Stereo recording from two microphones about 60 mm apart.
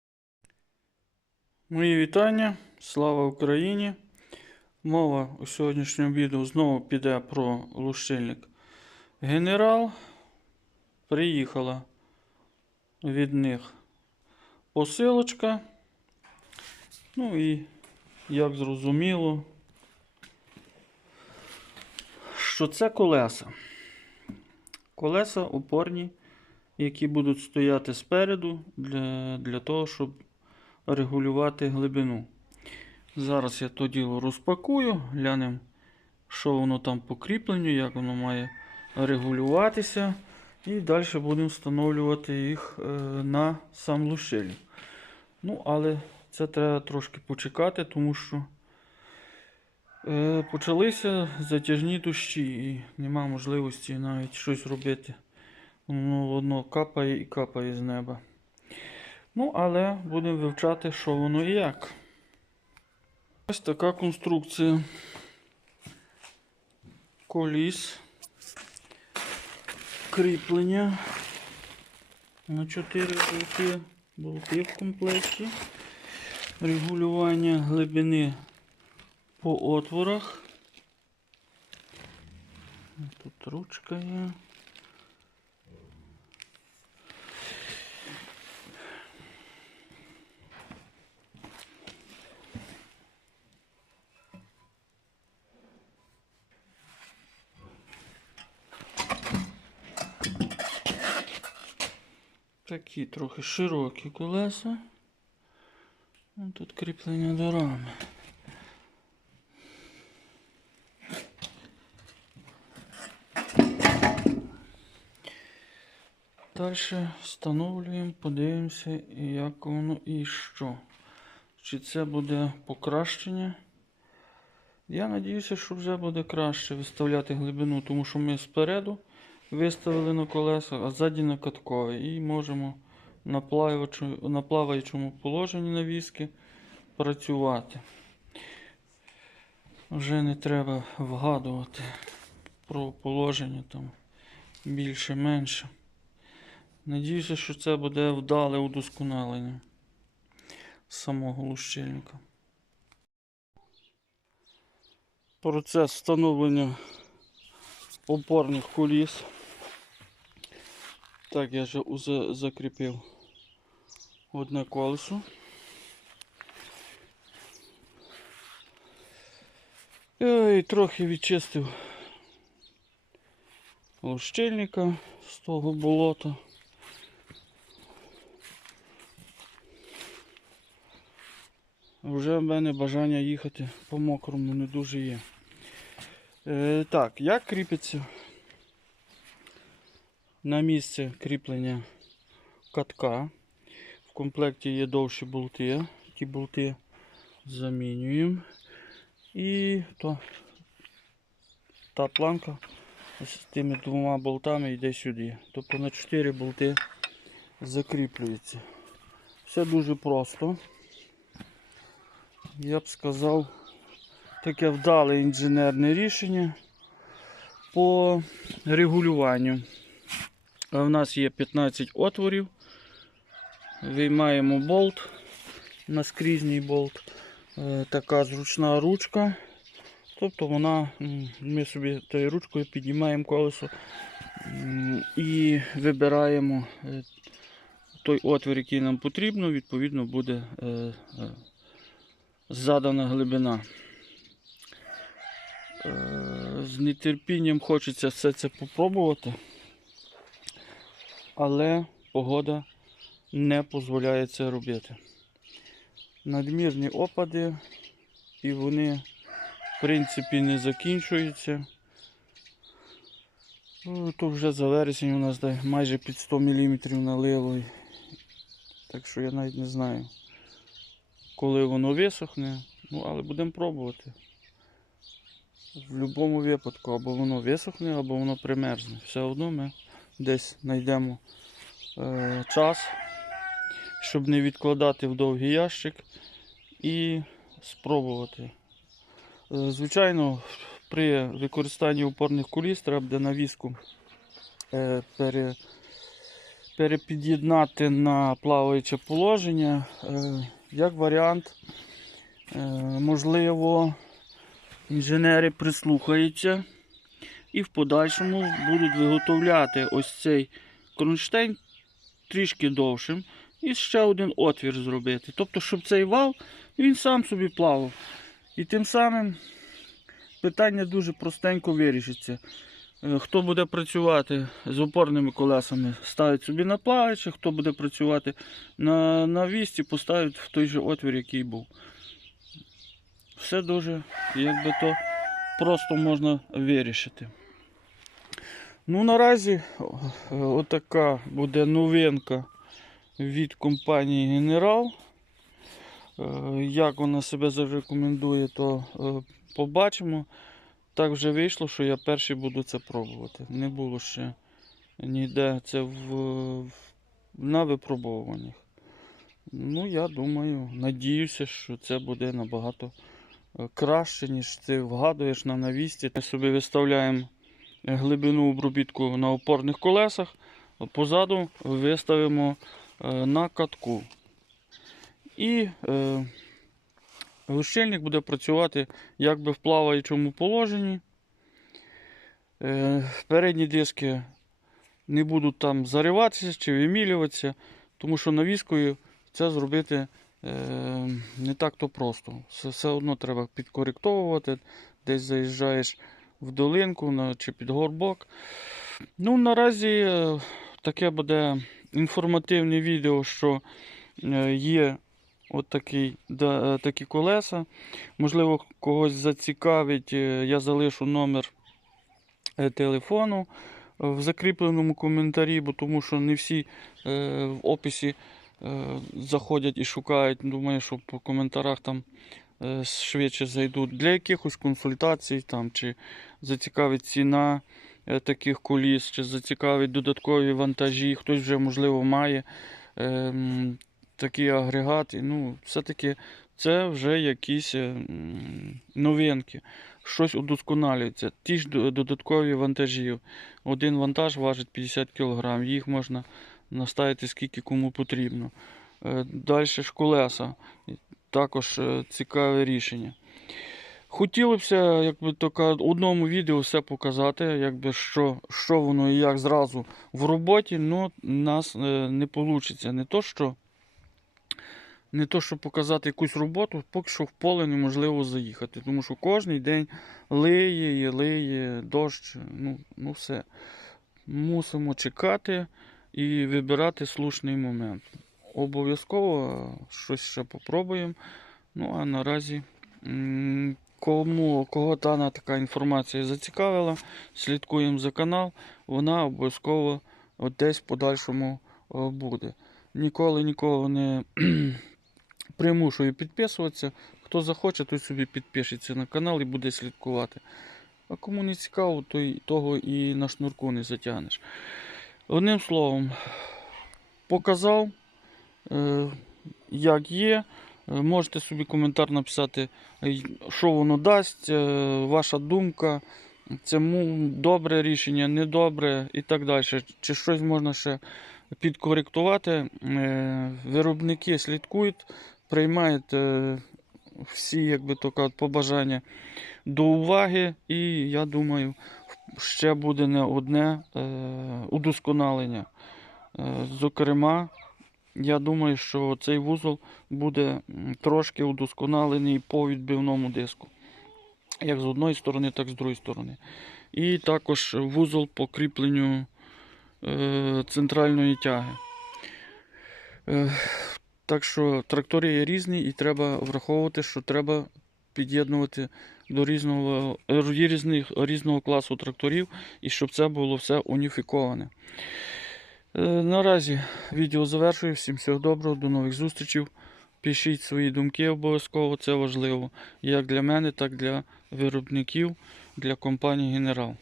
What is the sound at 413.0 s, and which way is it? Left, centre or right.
Speech, left.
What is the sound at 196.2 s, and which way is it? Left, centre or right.
Speech, left.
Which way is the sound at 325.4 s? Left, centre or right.
Left.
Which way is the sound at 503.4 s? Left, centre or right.
Left.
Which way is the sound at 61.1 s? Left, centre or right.
Centre.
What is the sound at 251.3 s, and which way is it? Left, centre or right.
Speech, left.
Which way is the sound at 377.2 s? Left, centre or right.
Left.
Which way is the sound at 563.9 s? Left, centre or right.
Left.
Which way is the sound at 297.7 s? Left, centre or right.
Left.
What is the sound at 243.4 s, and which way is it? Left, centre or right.
Speech, left.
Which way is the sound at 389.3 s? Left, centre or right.
Left.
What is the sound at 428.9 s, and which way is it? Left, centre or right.
Speech, left.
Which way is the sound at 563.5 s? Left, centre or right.
Left.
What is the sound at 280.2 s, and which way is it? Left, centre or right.
Speech, left.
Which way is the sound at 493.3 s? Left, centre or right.
Left.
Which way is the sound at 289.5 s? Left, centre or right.
Left.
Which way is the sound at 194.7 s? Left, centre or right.
Centre.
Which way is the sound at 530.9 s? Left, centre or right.
Left.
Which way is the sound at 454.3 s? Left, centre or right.
Left.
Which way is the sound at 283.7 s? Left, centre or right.
Centre.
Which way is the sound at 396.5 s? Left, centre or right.
Left.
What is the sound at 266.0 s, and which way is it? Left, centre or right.
Speech, left.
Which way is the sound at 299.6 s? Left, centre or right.
Left.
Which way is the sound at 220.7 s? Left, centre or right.
Centre.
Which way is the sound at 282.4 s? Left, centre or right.
Left.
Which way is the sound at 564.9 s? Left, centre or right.
Left.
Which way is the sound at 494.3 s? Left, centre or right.
Left.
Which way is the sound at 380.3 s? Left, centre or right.
Left.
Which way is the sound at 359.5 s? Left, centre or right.
Left.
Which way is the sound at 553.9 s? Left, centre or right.
Left.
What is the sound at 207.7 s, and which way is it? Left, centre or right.
Speech, left.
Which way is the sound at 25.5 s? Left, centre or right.
Left.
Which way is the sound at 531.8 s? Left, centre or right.
Left.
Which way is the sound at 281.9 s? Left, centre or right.
Left.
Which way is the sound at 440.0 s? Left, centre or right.
Left.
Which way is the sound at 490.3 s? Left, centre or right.
Left.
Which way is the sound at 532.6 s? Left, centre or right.
Left.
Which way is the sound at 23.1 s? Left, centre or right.
Centre.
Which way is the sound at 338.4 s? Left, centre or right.
Left.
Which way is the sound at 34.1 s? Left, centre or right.
Left.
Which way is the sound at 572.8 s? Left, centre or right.
Left.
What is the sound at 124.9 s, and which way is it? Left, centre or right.
Speech, left.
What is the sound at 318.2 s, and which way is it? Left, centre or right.
Speech, left.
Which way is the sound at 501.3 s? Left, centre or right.
Left.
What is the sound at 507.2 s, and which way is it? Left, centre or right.
Speech, left.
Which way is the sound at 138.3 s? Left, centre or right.
Centre.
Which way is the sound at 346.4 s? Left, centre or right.
Left.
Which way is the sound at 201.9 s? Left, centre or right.
Left.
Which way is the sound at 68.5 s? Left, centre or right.
Centre.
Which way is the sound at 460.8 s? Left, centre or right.
Centre.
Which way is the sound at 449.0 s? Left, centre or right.
Left.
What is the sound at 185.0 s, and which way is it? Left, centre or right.
Speech, centre.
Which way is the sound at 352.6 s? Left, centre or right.
Left.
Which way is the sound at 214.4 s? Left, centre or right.
Left.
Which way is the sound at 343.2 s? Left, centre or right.
Centre.